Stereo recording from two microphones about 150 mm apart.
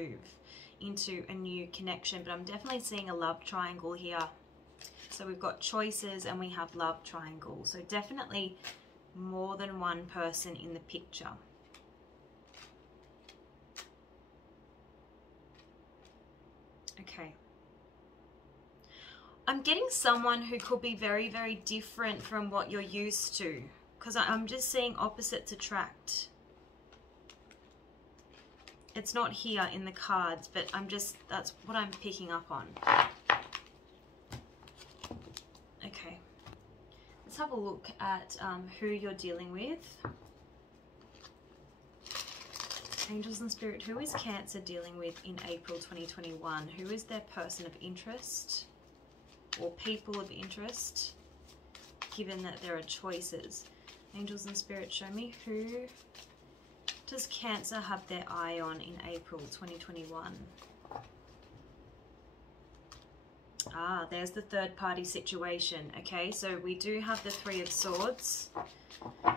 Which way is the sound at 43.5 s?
15° right (ahead or behind).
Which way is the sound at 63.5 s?
10° right (ahead or behind).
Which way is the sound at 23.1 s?
15° right (ahead or behind).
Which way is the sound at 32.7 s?
10° left (ahead or behind).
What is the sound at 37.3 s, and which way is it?
A woman's voice, 15° right (ahead or behind).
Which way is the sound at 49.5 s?
5° left (ahead or behind).